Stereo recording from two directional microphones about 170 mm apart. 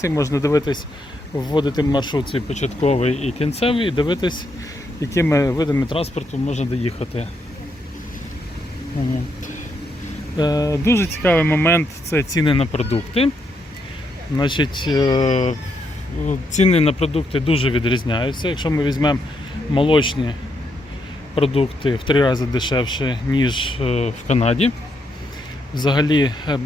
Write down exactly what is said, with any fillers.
Можна дивитись, вводити маршрут свій початковий і кінцевий, і дивитись, якими видами транспорту можна доїхати. Дуже цікавий момент – це ціни на продукти. Значить, ціни на продукти дуже відрізняються. Якщо ми візьмемо молочні продукти в три рази дешевше, ніж в Канаді. Взагалі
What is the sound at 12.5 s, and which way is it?
Speech, 35° left (ahead or behind).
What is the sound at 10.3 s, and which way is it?
Speech, 25° left (ahead or behind).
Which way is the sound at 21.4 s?
35° left (ahead or behind).